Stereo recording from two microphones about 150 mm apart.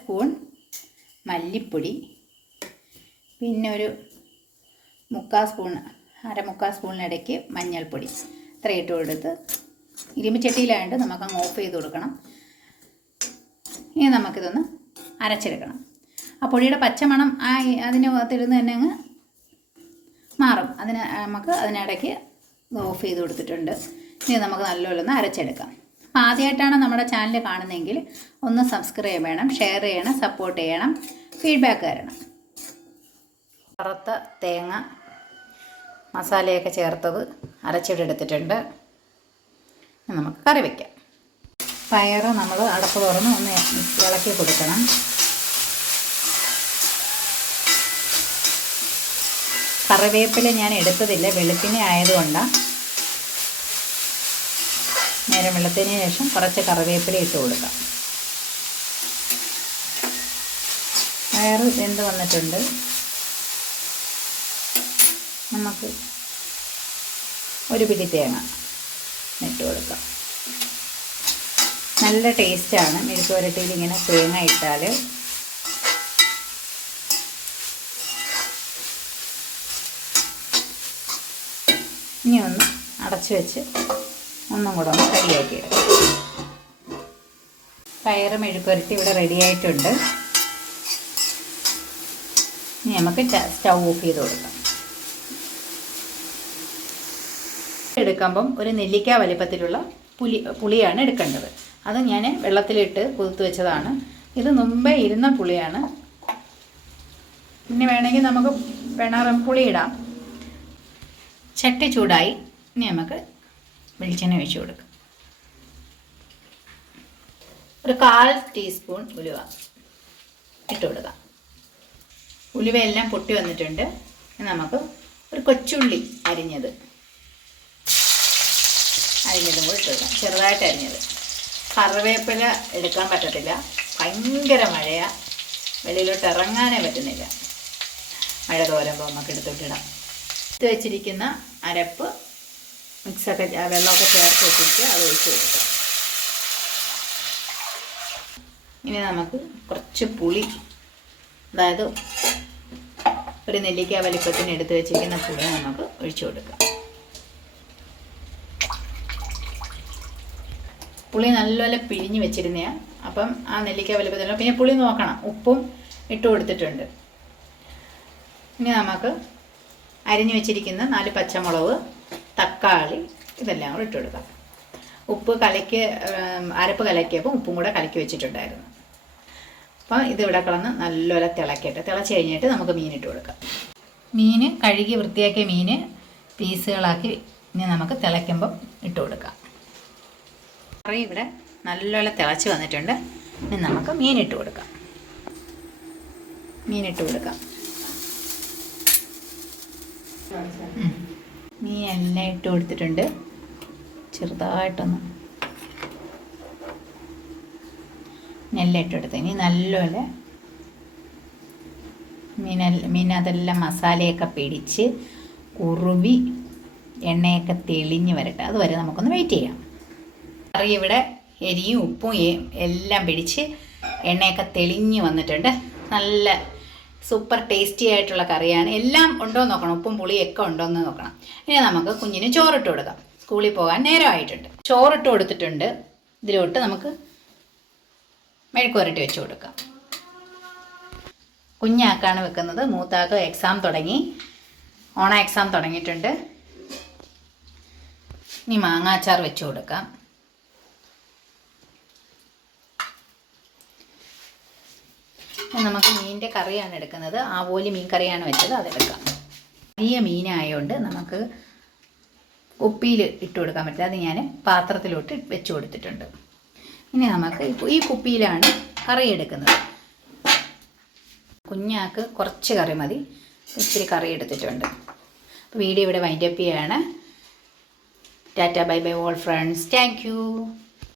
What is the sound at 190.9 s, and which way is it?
Speech, 5° left (ahead or behind).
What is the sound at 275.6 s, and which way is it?
A woman's voice, 10° left (ahead or behind).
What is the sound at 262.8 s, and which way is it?
A woman's voice, 10° left (ahead or behind).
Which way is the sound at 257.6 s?
15° left (ahead or behind).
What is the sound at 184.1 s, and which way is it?
A woman's voice, 5° left (ahead or behind).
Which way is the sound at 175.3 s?
10° right (ahead or behind).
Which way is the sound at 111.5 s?
Centre (ahead or behind).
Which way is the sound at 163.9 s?
10° right (ahead or behind).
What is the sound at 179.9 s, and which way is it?
Speech, 10° right (ahead or behind).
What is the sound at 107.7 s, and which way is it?
A woman's voice, 5° left (ahead or behind).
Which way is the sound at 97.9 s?
5° left (ahead or behind).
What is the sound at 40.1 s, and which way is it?
A woman's voice, centre (ahead or behind).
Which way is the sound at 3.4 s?
5° left (ahead or behind).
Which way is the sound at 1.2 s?
5° left (ahead or behind).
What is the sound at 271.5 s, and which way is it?
A woman's voice, 5° left (ahead or behind).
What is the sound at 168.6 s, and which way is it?
Speech, 10° right (ahead or behind).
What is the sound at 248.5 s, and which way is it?
Speech, 5° left (ahead or behind).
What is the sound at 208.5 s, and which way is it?
Speech, 5° right (ahead or behind).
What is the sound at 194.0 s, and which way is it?
Speech, centre (ahead or behind).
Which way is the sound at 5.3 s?
5° left (ahead or behind).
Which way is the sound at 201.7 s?
15° right (ahead or behind).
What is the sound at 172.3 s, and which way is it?
A woman's voice, 10° right (ahead or behind).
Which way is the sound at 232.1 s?
5° left (ahead or behind).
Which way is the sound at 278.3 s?
10° left (ahead or behind).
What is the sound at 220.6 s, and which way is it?
A woman's voice, centre (ahead or behind).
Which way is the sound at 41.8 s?
20° right (ahead or behind).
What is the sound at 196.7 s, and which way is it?
Speech, 5° left (ahead or behind).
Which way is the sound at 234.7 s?
5° left (ahead or behind).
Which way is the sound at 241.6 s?
15° left (ahead or behind).